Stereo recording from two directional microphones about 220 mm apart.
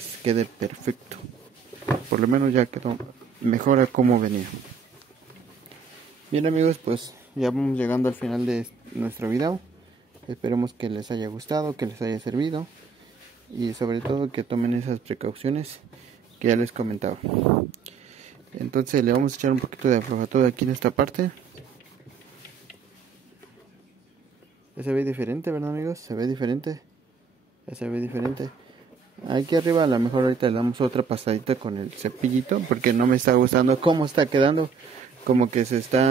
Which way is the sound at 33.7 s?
20° right (ahead or behind).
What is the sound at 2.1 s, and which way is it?
Speech, 40° right (ahead or behind).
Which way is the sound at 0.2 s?
30° right (ahead or behind).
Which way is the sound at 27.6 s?
5° right (ahead or behind).